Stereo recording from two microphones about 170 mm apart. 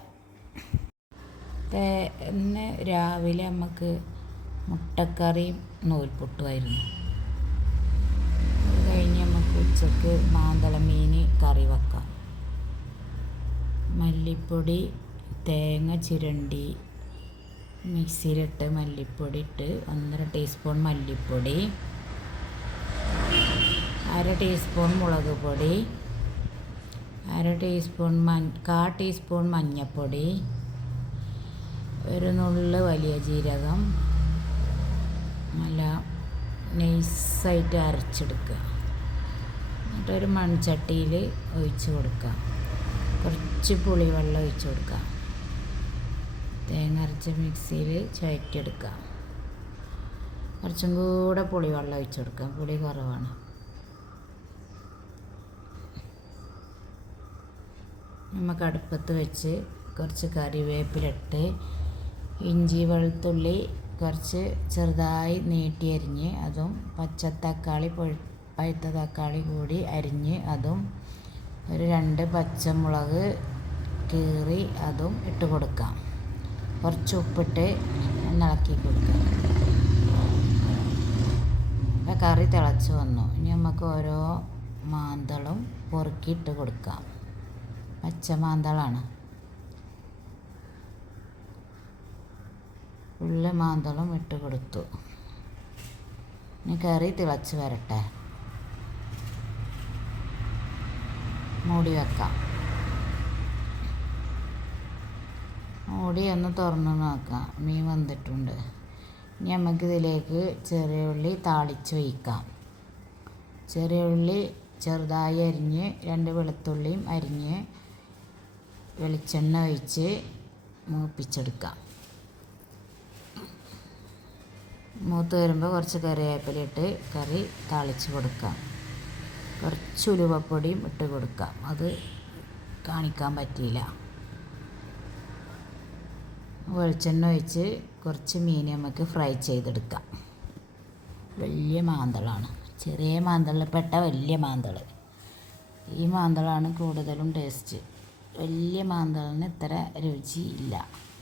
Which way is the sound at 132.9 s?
20° left (ahead or behind).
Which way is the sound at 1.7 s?
40° left (ahead or behind).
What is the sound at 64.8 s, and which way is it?
Speech, 25° left (ahead or behind).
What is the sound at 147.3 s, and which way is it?
A woman's voice, 25° left (ahead or behind).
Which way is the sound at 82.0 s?
25° left (ahead or behind).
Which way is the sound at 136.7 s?
20° left (ahead or behind).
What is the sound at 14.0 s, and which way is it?
Speech, 40° left (ahead or behind).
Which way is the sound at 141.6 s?
25° left (ahead or behind).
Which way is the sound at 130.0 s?
20° left (ahead or behind).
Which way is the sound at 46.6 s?
30° left (ahead or behind).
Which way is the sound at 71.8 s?
25° left (ahead or behind).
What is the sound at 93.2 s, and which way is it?
A woman's voice, 25° left (ahead or behind).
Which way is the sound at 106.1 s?
20° left (ahead or behind).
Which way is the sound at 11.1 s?
35° left (ahead or behind).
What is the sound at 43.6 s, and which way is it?
Speech, 30° left (ahead or behind).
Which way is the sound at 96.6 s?
25° left (ahead or behind).